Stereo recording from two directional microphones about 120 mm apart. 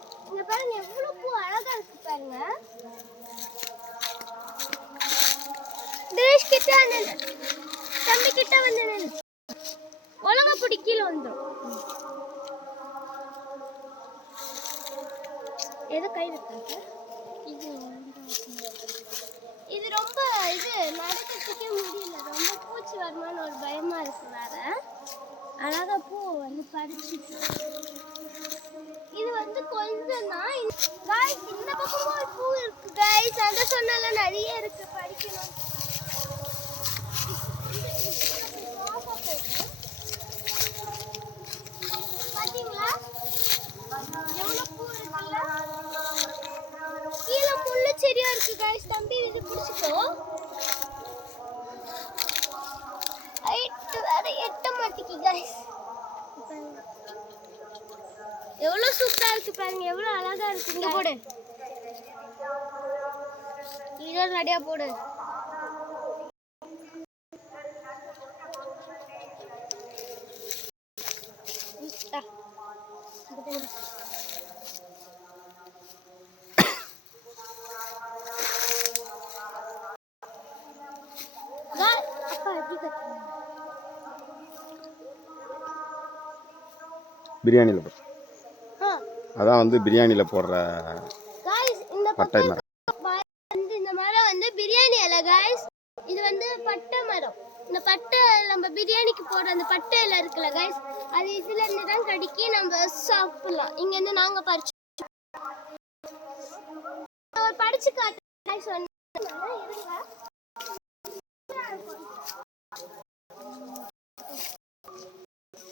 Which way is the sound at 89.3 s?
25° left (ahead or behind).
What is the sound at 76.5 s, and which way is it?
Cough, 10° left (ahead or behind).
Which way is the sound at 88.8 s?
40° left (ahead or behind).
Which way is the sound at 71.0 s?
50° left (ahead or behind).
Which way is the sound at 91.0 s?
40° left (ahead or behind).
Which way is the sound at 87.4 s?
30° left (ahead or behind).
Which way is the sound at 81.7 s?
35° left (ahead or behind).